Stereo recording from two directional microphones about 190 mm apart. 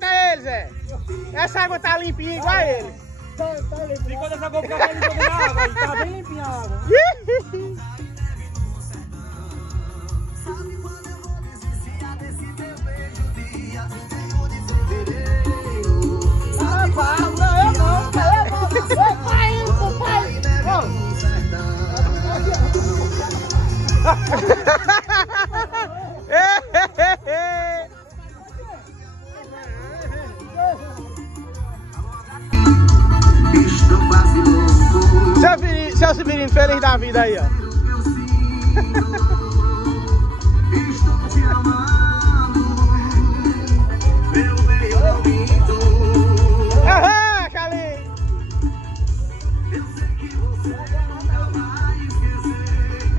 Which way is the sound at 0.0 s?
15° left (ahead or behind).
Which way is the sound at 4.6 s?
15° left (ahead or behind).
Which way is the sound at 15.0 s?
Centre (ahead or behind).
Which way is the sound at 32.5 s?
30° left (ahead or behind).